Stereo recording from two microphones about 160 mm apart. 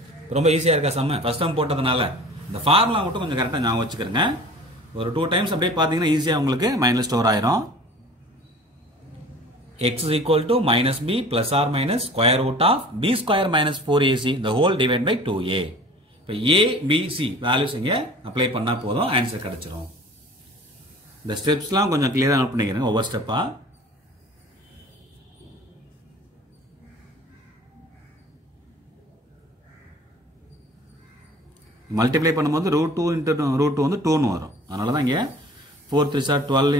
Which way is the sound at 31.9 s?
20° right (ahead or behind).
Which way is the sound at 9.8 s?
40° right (ahead or behind).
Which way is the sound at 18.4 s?
35° right (ahead or behind).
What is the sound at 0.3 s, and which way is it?
Speech, 45° right (ahead or behind).